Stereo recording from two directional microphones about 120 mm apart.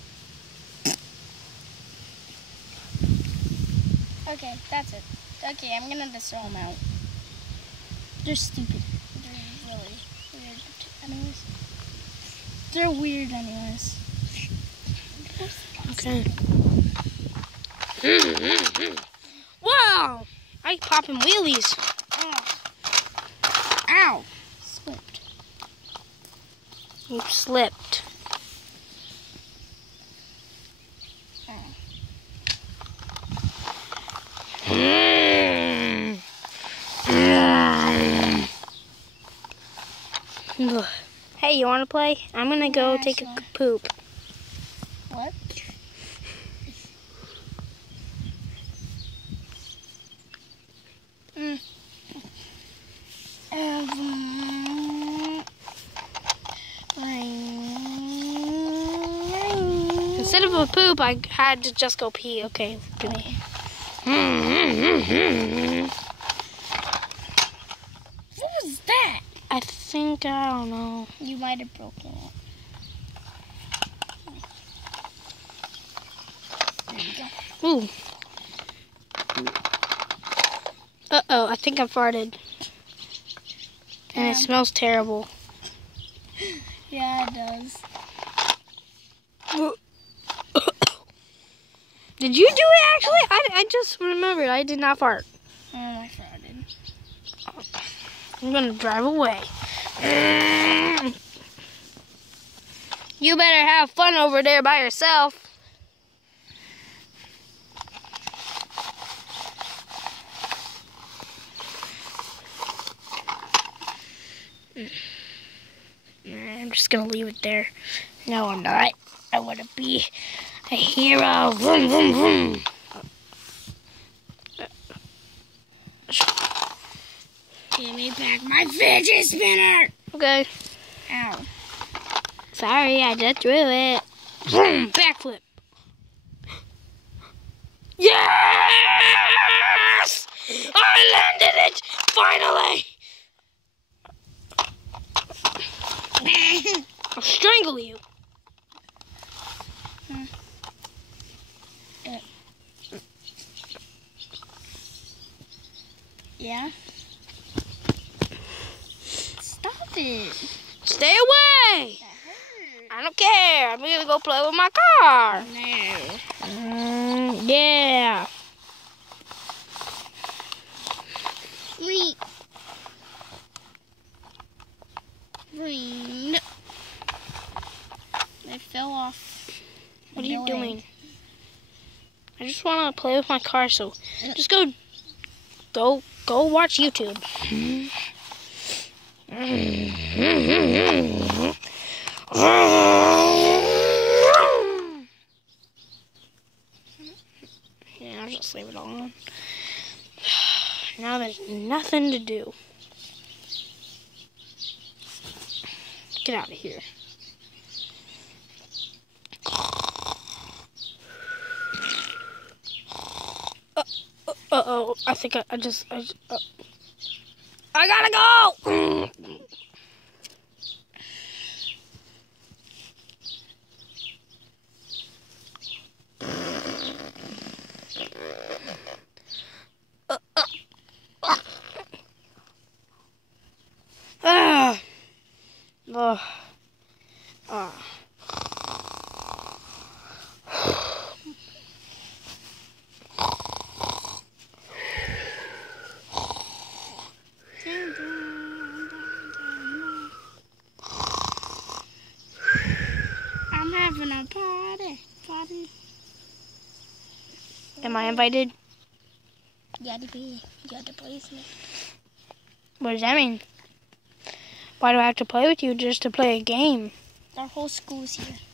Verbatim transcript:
Okay, that's it. Okay, I'm gonna just throw them out. They're stupid. They're really weird anyways. They're weird anyways. Okay. Wow! I popping wheelies. Ow. Ow. Slipped. You slipped. Hey, you want to play? I'm going to go yeah, take sure. a poop. What? Mm. Instead of a poop, I had to just go pee. Okay, give me. What was that? I think, I don't know. You might have broken it. There you go. Ooh. Uh-oh, I think I farted. And um, it smells terrible. Yeah, it does. Did you do it, actually? I, I just remembered. I did not fart. Oh, I farted. I'm going to drive away. You better have fun over there by yourself. I'm just going to leave it there. No, I'm not. I want to be a hero. Vroom, vroom, vroom. Give me back my fidget spinner. Okay. Ow. Sorry, I just threw it. Vroom, backflip. Yes! I landed it! Finally! I'll strangle you. Hmm. Uh. Yeah? Stop it. Stay away. That hurt. I don't care. I'm going to go play with my car. No. Mm, yeah. Sweet. Green. They fell off. What are you doing? I just want to play with my car, so just go, go, go watch YouTube. Yeah, I'll just leave it on. Now there's nothing to do. Get out of here. Uh oh, I think I, I just, I, just uh, I gotta go! uh, uh, uh. Ah. Oh. Ah. I'm having a party. Party. Am I invited? You gotta be. You gotta play with me. What does that mean? Why do I have to play with you just to play a game? Our whole school's here.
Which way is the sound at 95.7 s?
90° right.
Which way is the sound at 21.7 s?
50° right (ahead or behind).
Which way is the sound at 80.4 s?
40° right (ahead or behind).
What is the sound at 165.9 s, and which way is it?
Livestock, 5° right (ahead or behind).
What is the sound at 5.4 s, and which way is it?
Speech, 90° right.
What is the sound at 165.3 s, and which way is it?
Speech, 15° left (ahead or behind).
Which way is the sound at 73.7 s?
15° right (ahead or behind).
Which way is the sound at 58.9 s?
35° right (ahead or behind).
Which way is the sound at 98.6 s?
5° left (ahead or behind).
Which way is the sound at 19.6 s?
15° right (ahead or behind).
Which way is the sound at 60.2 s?
15° right (ahead or behind).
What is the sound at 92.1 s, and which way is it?
Speech, 15° right (ahead or behind).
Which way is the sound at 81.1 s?
5° right (ahead or behind).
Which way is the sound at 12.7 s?
90° right.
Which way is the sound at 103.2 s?
15° right (ahead or behind).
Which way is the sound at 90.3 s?
5° right (ahead or behind).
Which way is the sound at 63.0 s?
5° left (ahead or behind).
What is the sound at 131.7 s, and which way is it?
Speech, 5° left (ahead or behind).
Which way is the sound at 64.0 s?
Centre (ahead or behind).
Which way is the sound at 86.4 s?
90° right.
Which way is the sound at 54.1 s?
85° right.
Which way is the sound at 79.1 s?
20° right (ahead or behind).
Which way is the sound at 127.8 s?
5° left (ahead or behind).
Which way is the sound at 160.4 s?
15° right (ahead or behind).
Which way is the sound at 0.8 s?
90° right.